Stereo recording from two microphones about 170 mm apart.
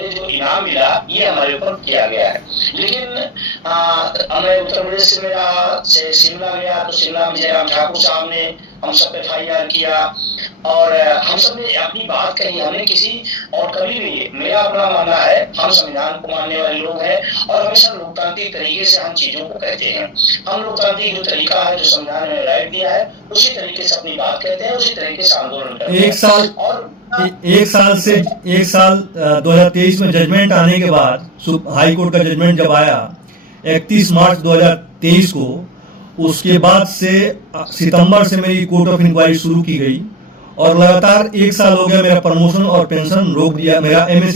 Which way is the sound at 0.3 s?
20° right (ahead or behind).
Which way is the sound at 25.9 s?
55° right (ahead or behind).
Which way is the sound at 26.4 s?
20° right (ahead or behind).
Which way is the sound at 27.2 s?
60° right (ahead or behind).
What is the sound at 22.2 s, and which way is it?
Speech, 20° right (ahead or behind).